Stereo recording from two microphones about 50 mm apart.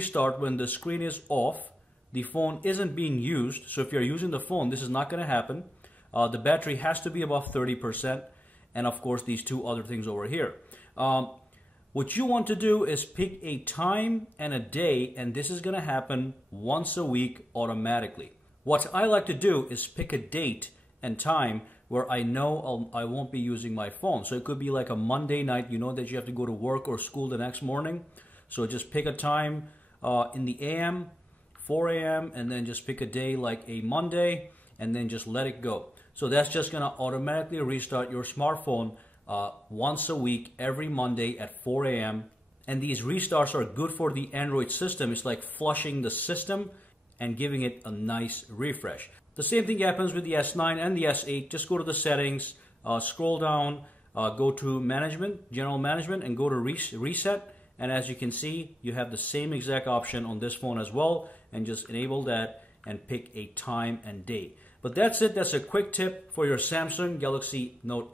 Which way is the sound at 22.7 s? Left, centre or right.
Left.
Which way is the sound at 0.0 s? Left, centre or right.
Left.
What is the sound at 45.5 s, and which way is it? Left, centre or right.
A man's voice, left.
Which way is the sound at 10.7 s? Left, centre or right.
Left.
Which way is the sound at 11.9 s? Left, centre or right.
Left.